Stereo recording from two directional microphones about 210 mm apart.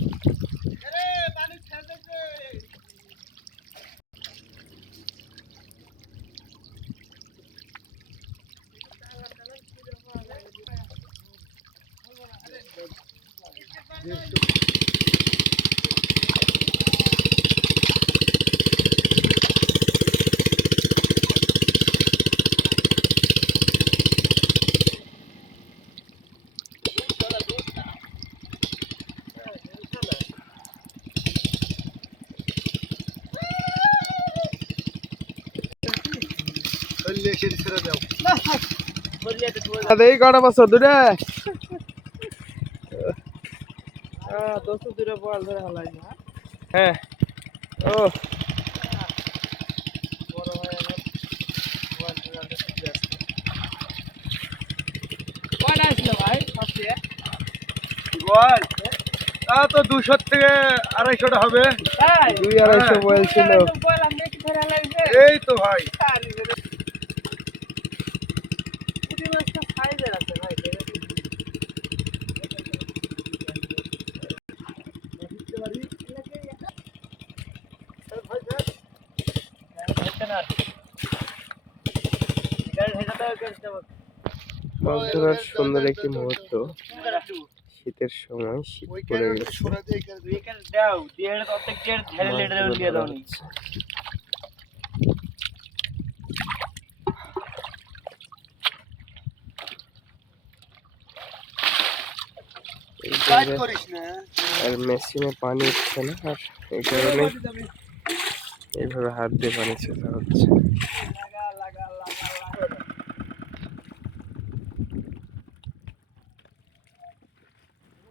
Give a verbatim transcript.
এই কটা বছর দুটা দোস্ত দুটা বল ধরে হালাই না হ্যাঁ ও বড় হয় আমার বল ধরে ঠিক আছে বল আসলো ভাই সবচেয়ে বল তা তো দুশো থেকে আড়াইশো টা হবে দুই আড়াইশো বল ছিল এই তো ভাই সুন্দর একটি মুহূর্ত শীতের সময় শীত পড়ে গেছে আর মেশিনে পানি উঠছে না আর এই কারণে এইভাবে হাত দিয়ে পানি ছেঁচা হচ্ছে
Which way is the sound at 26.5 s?
20° left (ahead or behind).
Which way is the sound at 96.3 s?
5° left (ahead or behind).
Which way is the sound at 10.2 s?
40° left (ahead or behind).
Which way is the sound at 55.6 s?
35° left (ahead or behind).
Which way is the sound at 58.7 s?
55° left (ahead or behind).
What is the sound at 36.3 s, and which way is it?
Vehicle, 50° left (ahead or behind).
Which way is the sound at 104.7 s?
5° left (ahead or behind).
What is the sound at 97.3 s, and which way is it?
Trickle, 10° right (ahead or behind).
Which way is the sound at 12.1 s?
40° left (ahead or behind).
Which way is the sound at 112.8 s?
60° left (ahead or behind).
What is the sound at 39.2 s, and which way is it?
Speech, 10° left (ahead or behind).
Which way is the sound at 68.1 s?
55° left (ahead or behind).